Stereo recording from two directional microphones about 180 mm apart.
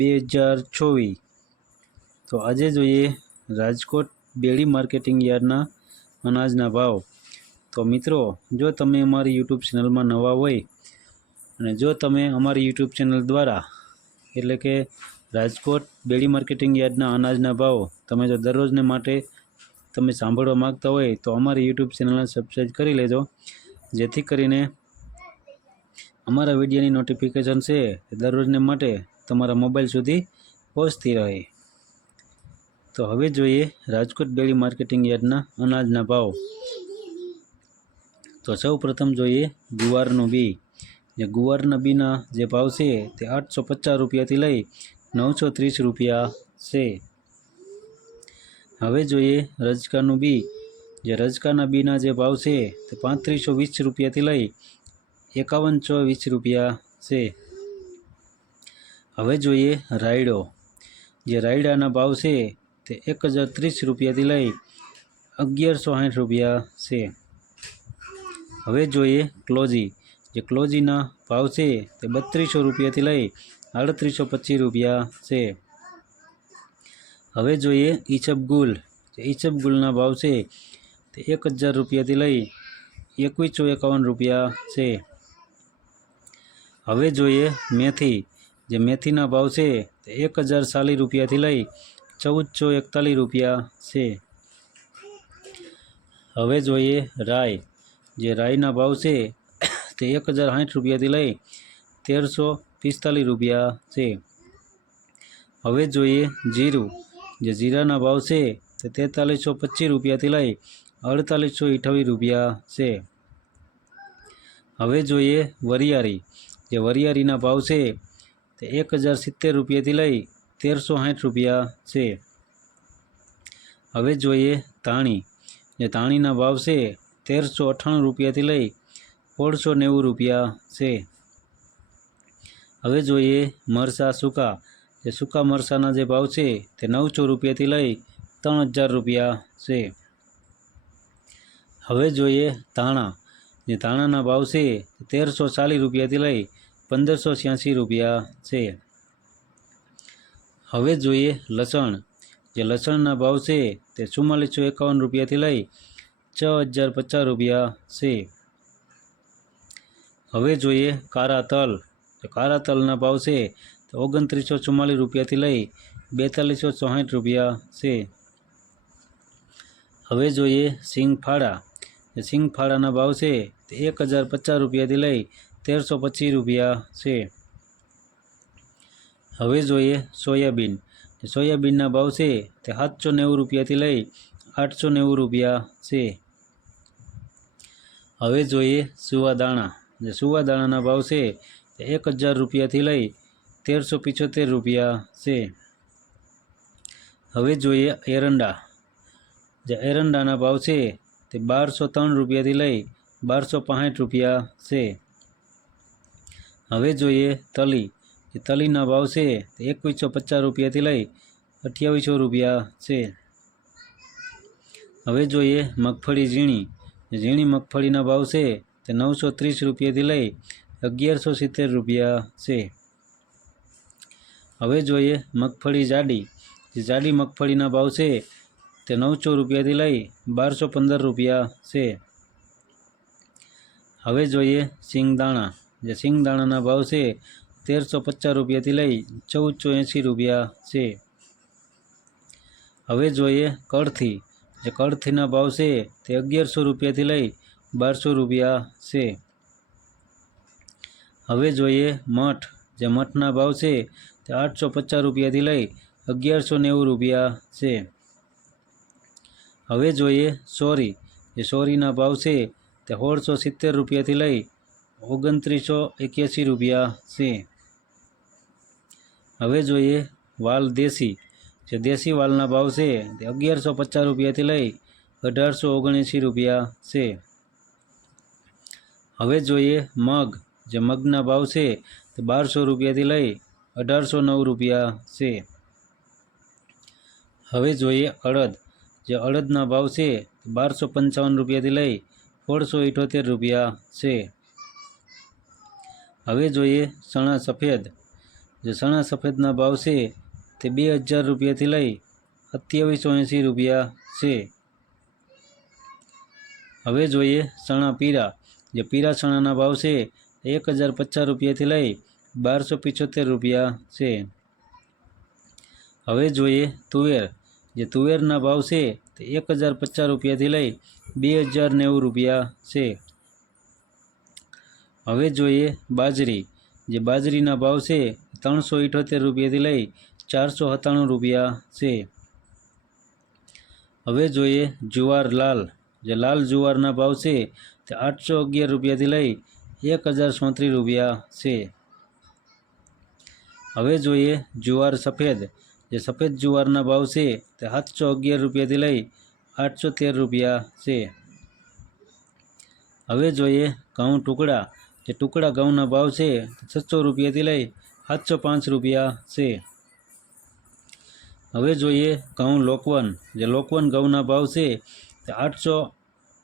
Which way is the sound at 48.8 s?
45° right (ahead or behind).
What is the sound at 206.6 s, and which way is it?
Speech, 45° right (ahead or behind).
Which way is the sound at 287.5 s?
25° right (ahead or behind).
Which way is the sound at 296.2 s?
45° right (ahead or behind).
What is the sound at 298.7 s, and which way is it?
Speech, 45° right (ahead or behind).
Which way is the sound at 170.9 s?
40° right (ahead or behind).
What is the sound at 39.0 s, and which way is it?
Speech, 20° right (ahead or behind).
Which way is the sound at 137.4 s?
45° right (ahead or behind).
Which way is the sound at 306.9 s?
40° right (ahead or behind).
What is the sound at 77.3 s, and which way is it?
Speech, 45° right (ahead or behind).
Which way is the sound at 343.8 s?
40° right (ahead or behind).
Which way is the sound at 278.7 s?
45° right (ahead or behind).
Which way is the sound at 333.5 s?
40° right (ahead or behind).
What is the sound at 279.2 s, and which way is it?
Speech, 45° right (ahead or behind).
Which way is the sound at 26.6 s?
50° right (ahead or behind).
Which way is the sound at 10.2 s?
70° right (ahead or behind).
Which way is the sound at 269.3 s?
45° right (ahead or behind).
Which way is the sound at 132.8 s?
45° right (ahead or behind).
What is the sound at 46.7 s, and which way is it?
Speech, 45° right (ahead or behind).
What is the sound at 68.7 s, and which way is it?
Speech, 50° right (ahead or behind).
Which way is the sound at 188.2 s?
40° right (ahead or behind).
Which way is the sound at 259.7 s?
45° right (ahead or behind).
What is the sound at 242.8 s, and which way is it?
Speech, 45° right (ahead or behind).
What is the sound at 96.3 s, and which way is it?
Speech, 30° right (ahead or behind).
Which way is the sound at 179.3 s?
35° right (ahead or behind).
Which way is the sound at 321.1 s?
45° right (ahead or behind).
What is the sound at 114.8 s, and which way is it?
Speech, 45° right (ahead or behind).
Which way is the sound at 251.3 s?
45° right (ahead or behind).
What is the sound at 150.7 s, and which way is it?
Speech, 35° right (ahead or behind).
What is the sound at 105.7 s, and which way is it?
Speech, 45° right (ahead or behind).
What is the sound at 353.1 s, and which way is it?
A man's voice, 45° right (ahead or behind).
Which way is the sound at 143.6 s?
45° right (ahead or behind).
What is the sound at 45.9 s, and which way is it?
Speech, 30° right (ahead or behind).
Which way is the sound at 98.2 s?
45° right (ahead or behind).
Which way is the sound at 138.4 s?
25° right (ahead or behind).